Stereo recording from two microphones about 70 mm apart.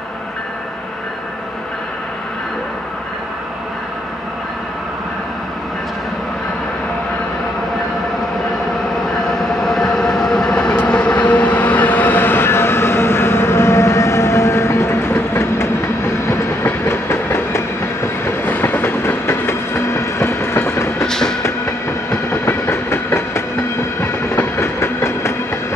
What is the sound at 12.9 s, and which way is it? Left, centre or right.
Train, left.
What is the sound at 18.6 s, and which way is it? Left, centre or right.
Train, left.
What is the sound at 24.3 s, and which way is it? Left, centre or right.
Train, left.